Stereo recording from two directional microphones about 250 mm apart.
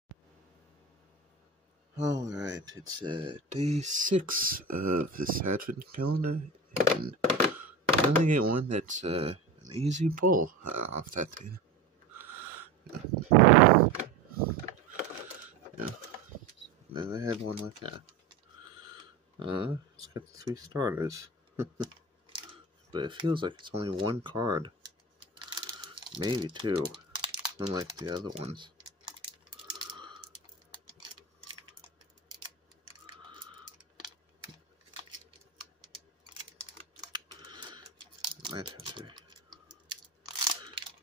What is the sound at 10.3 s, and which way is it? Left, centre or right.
Speech, right.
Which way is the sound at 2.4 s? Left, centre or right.
Right.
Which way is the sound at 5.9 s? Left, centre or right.
Right.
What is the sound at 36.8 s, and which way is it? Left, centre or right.
Typing, centre.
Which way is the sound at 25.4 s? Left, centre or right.
Centre.